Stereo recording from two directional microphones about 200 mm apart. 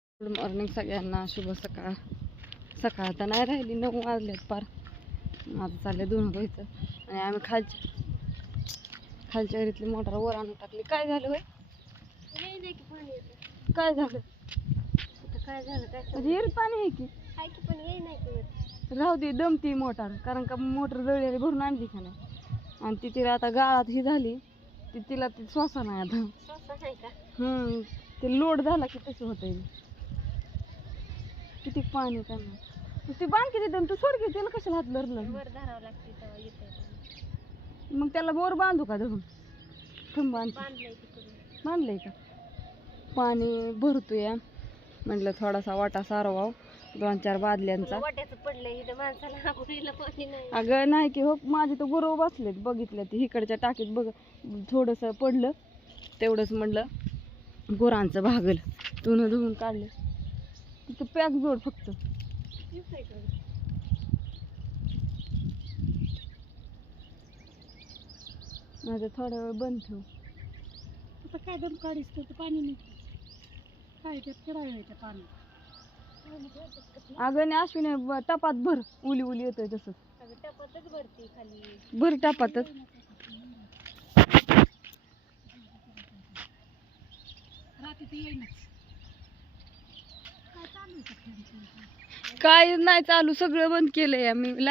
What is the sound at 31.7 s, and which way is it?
Speech, 15° left (ahead or behind).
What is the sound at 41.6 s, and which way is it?
Speech, 5° left (ahead or behind).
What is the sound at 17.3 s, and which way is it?
Speech, 15° right (ahead or behind).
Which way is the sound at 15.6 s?
Centre (ahead or behind).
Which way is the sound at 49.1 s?
35° left (ahead or behind).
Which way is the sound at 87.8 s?
20° left (ahead or behind).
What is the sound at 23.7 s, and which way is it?
Speech, 15° left (ahead or behind).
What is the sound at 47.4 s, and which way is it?
Speech, 10° left (ahead or behind).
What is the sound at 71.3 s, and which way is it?
Speech, 20° right (ahead or behind).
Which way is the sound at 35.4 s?
Centre (ahead or behind).